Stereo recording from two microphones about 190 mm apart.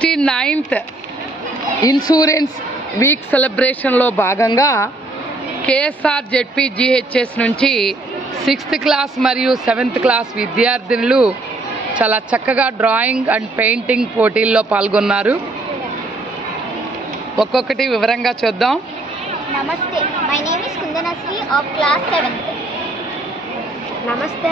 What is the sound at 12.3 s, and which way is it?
A woman's voice, 5° right (ahead or behind).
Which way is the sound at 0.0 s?
5° left (ahead or behind).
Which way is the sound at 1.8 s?
20° left (ahead or behind).